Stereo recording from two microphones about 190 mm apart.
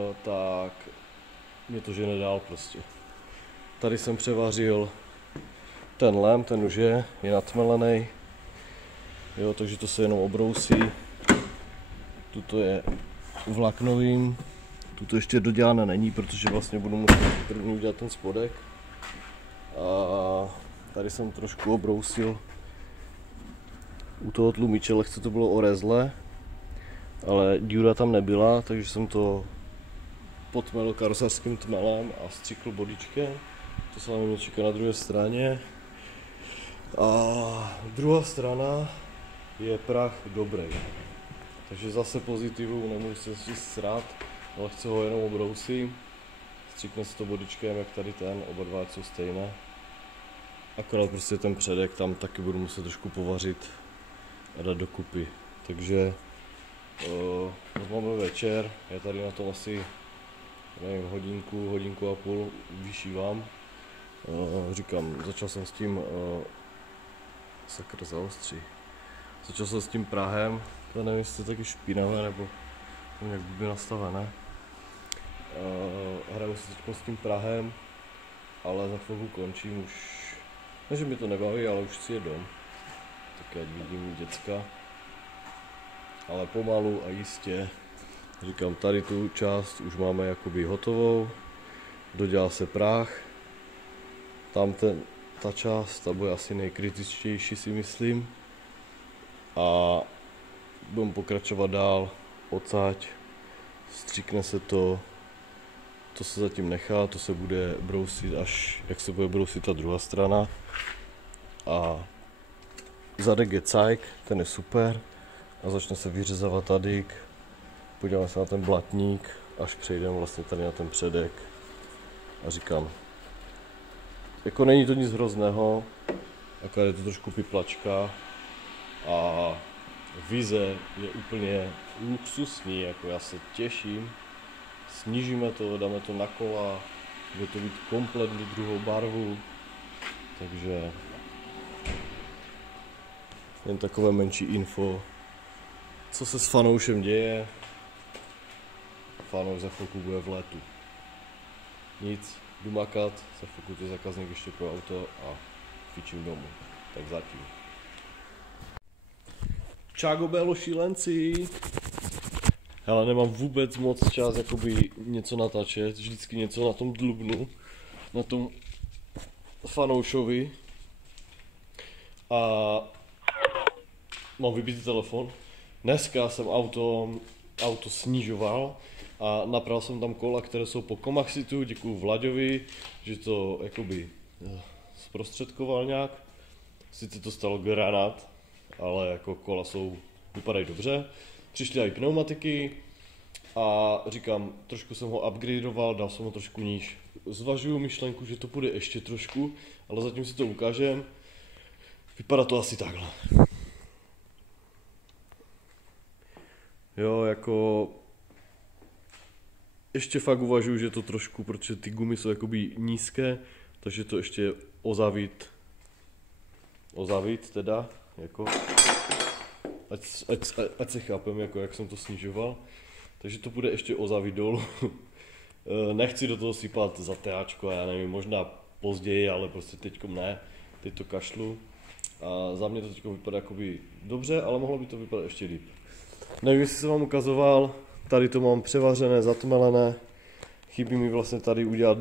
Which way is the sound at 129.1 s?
15° right (ahead or behind).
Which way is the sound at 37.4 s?
15° right (ahead or behind).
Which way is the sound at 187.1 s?
20° right (ahead or behind).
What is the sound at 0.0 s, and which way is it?
Speech, 15° right (ahead or behind).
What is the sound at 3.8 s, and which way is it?
Speech, 25° right (ahead or behind).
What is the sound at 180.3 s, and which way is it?
Speech, 55° right (ahead or behind).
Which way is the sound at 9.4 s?
35° right (ahead or behind).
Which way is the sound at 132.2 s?
20° right (ahead or behind).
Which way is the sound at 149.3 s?
20° right (ahead or behind).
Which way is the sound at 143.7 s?
50° right (ahead or behind).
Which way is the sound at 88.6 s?
30° right (ahead or behind).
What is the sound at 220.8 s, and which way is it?
Speech, 30° right (ahead or behind).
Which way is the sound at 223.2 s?
20° right (ahead or behind).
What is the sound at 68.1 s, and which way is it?
Speech, 15° right (ahead or behind).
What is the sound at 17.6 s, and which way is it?
Speech, 25° right (ahead or behind).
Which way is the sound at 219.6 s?
Centre (ahead or behind).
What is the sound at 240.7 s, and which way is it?
A man's voice, 10° right (ahead or behind).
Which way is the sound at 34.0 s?
25° right (ahead or behind).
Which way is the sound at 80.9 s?
20° right (ahead or behind).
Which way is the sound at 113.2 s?
25° right (ahead or behind).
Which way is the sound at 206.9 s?
10° right (ahead or behind).